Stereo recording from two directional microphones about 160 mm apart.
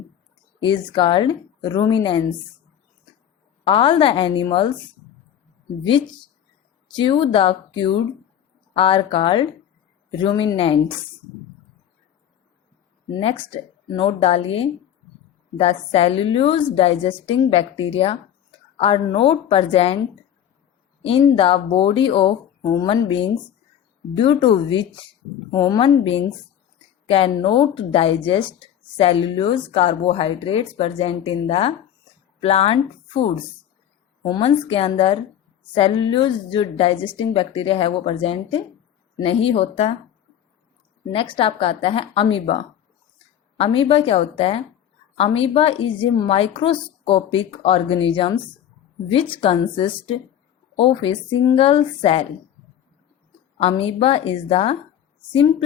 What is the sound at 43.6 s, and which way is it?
A woman's voice, 35° left (ahead or behind).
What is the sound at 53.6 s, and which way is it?
A woman's voice, 35° left (ahead or behind).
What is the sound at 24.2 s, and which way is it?
Speech, 30° left (ahead or behind).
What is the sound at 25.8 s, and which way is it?
Speech, 35° left (ahead or behind).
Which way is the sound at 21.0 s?
35° left (ahead or behind).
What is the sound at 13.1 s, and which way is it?
A woman's voice, 35° left (ahead or behind).